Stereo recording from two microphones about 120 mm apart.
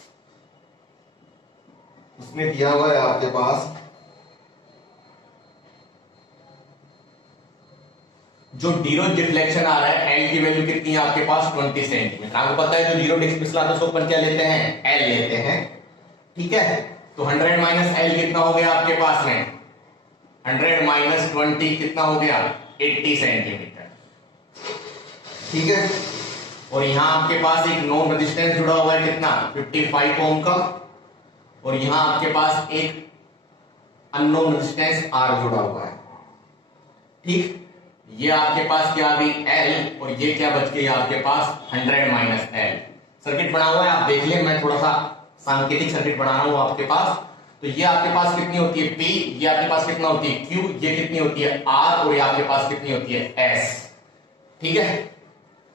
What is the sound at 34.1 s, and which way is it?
A man's voice, 35° left (ahead or behind).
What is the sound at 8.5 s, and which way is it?
A man's voice, 35° left (ahead or behind).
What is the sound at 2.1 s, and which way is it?
A man's voice, 35° left (ahead or behind).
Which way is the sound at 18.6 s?
35° left (ahead or behind).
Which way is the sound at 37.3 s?
35° left (ahead or behind).